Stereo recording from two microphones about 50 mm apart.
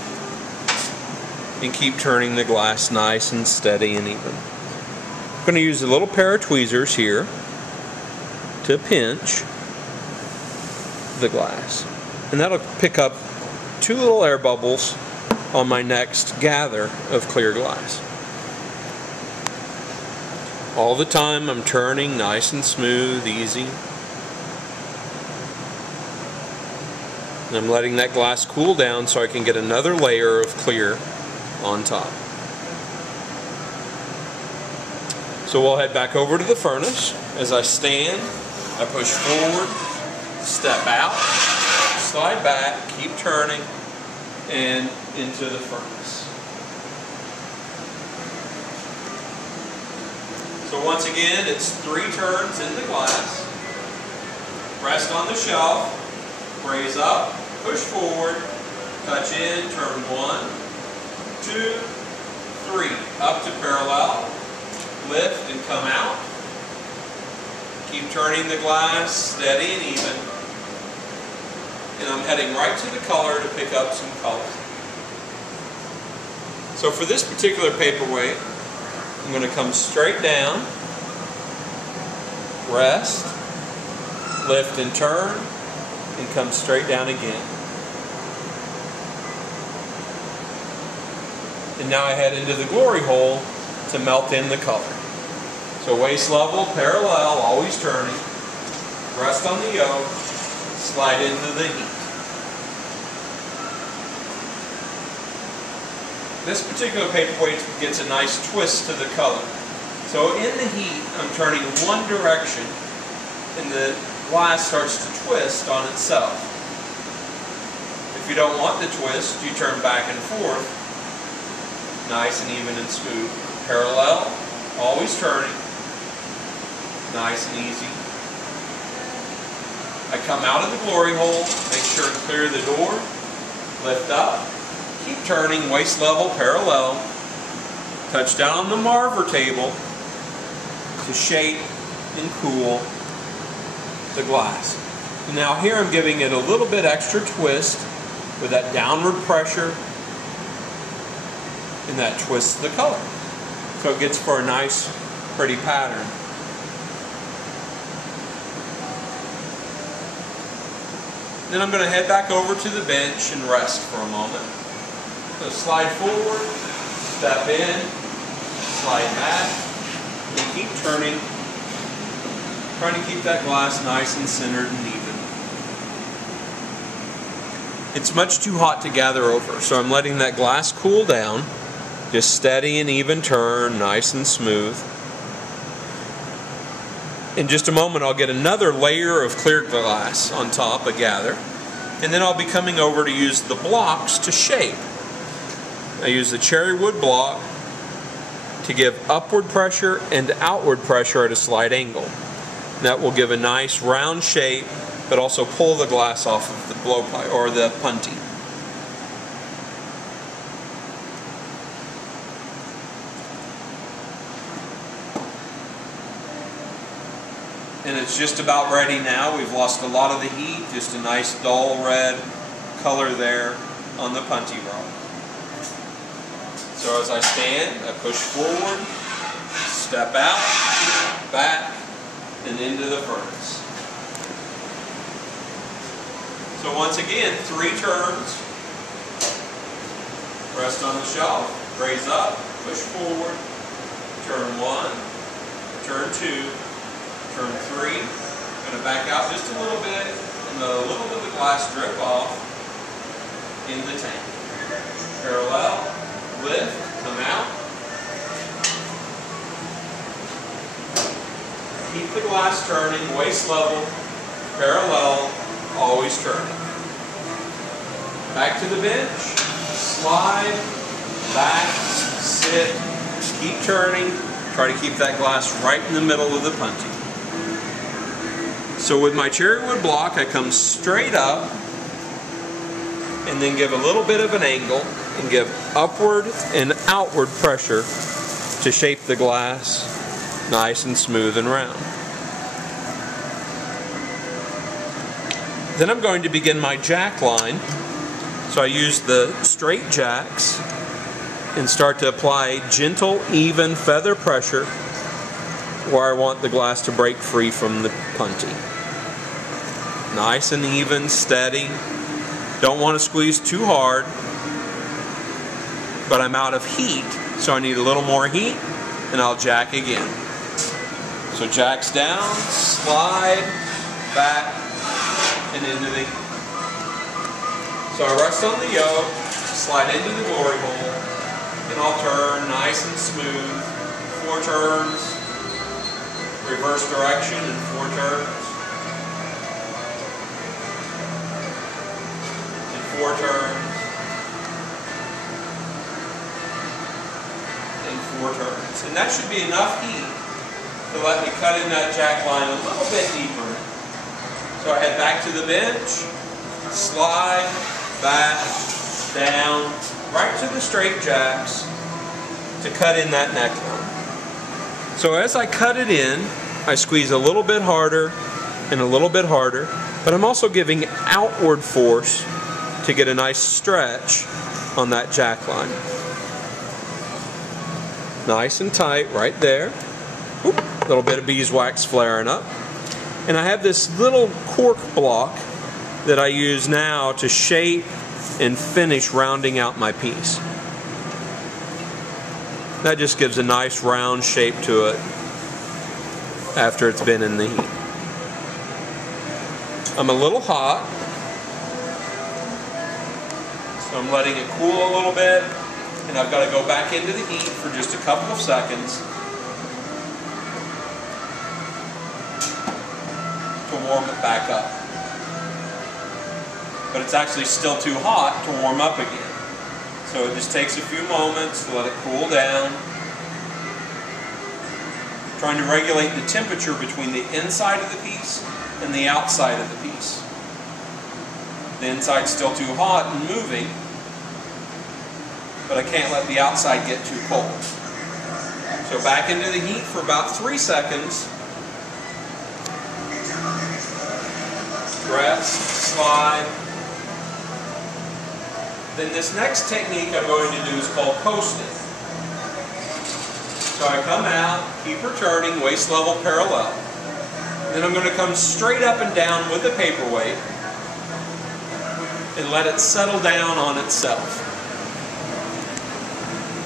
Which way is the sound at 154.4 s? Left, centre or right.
Right.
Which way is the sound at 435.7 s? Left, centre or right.
Centre.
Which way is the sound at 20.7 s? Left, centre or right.
Centre.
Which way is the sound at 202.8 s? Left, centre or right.
Centre.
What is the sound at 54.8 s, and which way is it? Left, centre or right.
Speech, centre.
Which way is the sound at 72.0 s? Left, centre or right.
Centre.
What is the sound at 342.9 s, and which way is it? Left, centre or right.
Speech, centre.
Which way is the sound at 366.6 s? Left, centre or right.
Centre.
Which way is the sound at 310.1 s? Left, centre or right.
Centre.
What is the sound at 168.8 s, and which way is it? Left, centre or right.
Speech, centre.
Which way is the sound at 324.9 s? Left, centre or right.
Centre.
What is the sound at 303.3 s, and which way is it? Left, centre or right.
Speech, left.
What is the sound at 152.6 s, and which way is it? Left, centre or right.
Speech, right.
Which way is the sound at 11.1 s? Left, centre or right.
Left.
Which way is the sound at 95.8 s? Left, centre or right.
Centre.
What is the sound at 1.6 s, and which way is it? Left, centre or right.
Speech, centre.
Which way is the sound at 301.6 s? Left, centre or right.
Left.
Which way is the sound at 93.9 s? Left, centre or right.
Right.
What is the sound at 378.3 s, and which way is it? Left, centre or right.
Speech, left.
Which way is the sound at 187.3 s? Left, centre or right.
Centre.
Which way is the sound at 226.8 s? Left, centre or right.
Centre.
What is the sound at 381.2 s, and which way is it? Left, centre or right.
Speech, left.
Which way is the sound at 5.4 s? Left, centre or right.
Left.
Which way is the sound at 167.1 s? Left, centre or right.
Centre.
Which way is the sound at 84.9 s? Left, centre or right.
Right.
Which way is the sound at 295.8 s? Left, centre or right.
Centre.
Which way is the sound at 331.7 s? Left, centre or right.
Centre.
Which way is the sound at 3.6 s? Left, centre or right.
Left.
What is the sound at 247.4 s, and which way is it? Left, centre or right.
A man's voice, centre.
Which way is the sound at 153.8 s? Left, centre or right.
Right.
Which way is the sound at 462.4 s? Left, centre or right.
Centre.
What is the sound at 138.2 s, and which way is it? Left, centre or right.
Speech, right.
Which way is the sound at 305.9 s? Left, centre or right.
Left.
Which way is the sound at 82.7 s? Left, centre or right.
Centre.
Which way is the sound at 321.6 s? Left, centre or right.
Centre.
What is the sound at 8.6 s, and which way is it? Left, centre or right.
Speech, left.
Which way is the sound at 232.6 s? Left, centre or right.
Centre.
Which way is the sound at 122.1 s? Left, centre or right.
Centre.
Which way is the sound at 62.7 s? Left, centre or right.
Centre.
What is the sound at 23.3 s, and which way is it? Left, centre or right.
Speech, right.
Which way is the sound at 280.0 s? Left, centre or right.
Centre.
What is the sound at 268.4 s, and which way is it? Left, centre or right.
A man's voice, centre.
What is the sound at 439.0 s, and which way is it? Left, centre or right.
Speech, centre.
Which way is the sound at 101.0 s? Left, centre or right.
Centre.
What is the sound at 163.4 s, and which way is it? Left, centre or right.
Speech, centre.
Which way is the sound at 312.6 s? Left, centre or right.
Left.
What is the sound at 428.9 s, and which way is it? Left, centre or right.
A man's voice, centre.